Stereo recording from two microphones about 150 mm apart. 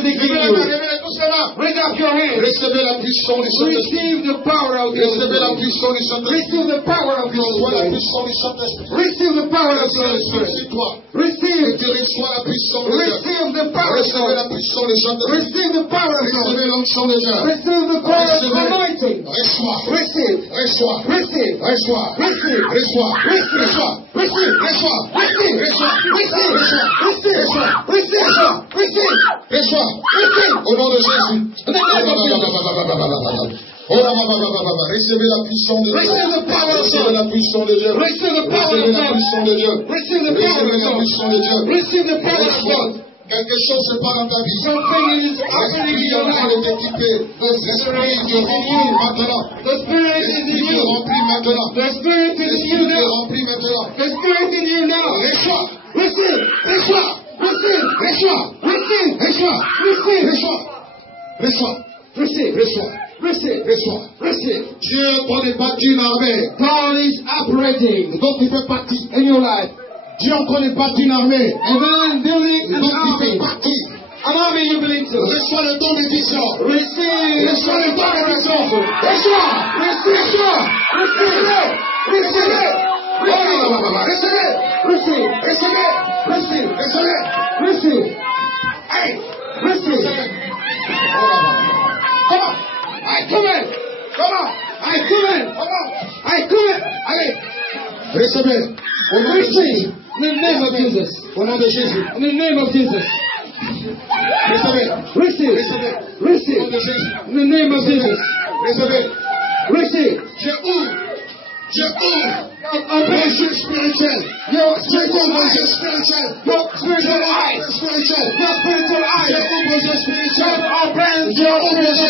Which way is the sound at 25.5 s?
10° left (ahead or behind).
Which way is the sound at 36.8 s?
Centre (ahead or behind).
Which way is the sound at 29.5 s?
Centre (ahead or behind).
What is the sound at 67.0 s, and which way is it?
Music, centre (ahead or behind).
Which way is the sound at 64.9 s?
55° left (ahead or behind).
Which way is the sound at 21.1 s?
Centre (ahead or behind).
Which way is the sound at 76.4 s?
Centre (ahead or behind).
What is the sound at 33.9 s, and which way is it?
Speech, 10° left (ahead or behind).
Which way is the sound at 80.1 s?
35° left (ahead or behind).